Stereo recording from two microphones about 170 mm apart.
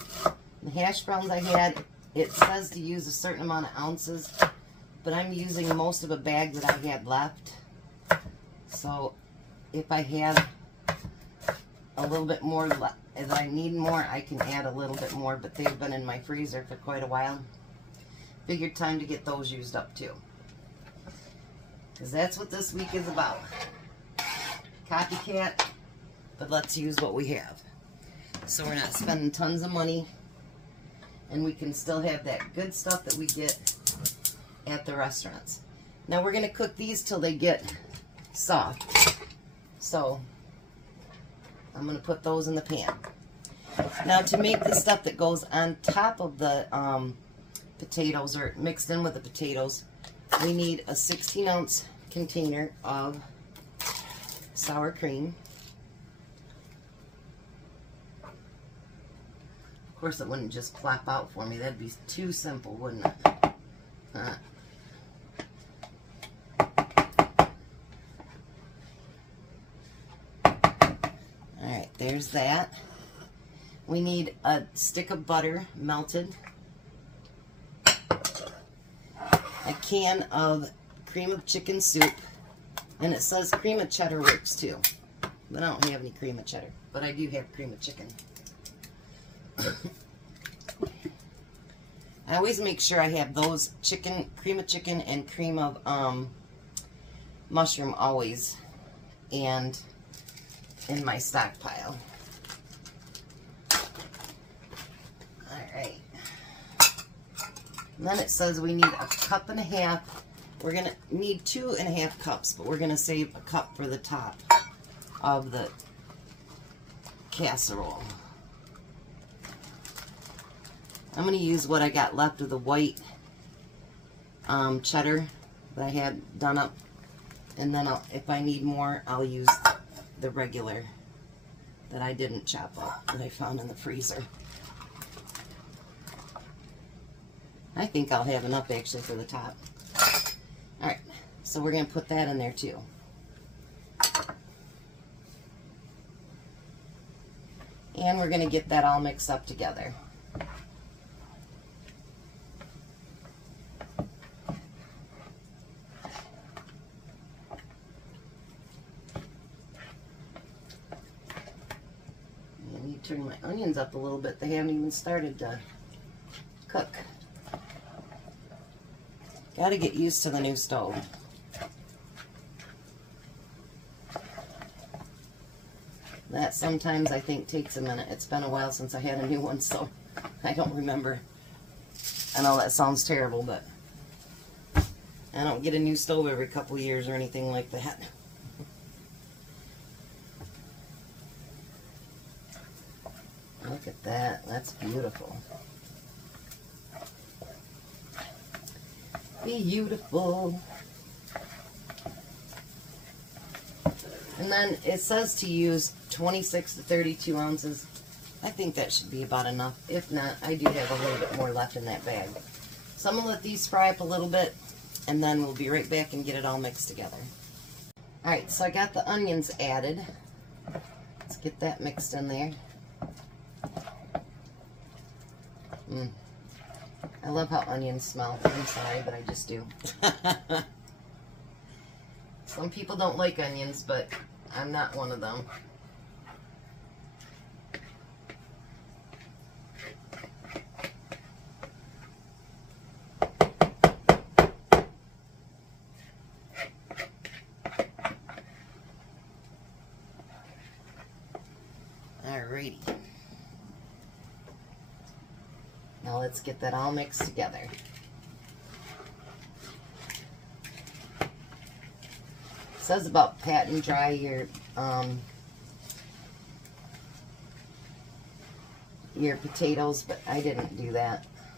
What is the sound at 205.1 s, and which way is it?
Speech, 30° left (ahead or behind).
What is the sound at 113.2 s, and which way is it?
Speech, 40° left (ahead or behind).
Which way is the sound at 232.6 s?
30° left (ahead or behind).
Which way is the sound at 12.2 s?
25° left (ahead or behind).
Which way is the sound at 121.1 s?
30° left (ahead or behind).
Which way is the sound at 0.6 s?
30° left (ahead or behind).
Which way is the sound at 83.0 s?
35° left (ahead or behind).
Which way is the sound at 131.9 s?
35° left (ahead or behind).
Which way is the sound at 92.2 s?
35° left (ahead or behind).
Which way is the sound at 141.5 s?
35° left (ahead or behind).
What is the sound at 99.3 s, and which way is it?
Chopping, 30° left (ahead or behind).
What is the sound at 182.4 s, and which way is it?
Speech, 25° left (ahead or behind).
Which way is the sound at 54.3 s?
10° left (ahead or behind).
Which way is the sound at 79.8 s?
30° left (ahead or behind).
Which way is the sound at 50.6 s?
35° left (ahead or behind).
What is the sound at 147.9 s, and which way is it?
Speech, 30° left (ahead or behind).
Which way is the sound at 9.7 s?
25° left (ahead or behind).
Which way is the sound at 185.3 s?
40° left (ahead or behind).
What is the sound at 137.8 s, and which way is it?
Speech, 30° left (ahead or behind).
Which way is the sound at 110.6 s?
35° left (ahead or behind).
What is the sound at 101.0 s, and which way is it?
Chopping, 20° left (ahead or behind).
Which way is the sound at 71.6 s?
40° left (ahead or behind).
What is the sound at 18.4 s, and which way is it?
Speech, 25° left (ahead or behind).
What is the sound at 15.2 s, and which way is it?
Speech, 25° left (ahead or behind).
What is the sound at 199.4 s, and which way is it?
Speech, 30° left (ahead or behind).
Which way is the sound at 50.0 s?
15° left (ahead or behind).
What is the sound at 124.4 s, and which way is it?
Speech, 30° left (ahead or behind).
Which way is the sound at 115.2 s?
35° left (ahead or behind).